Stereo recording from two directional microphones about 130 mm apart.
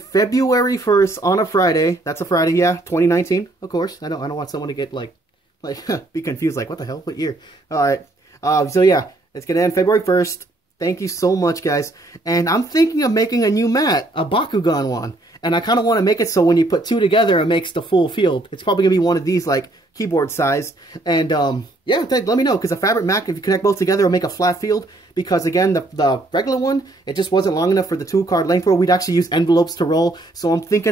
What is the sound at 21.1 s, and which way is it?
Speech, 35° left (ahead or behind).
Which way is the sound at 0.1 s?
25° left (ahead or behind).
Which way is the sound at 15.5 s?
35° left (ahead or behind).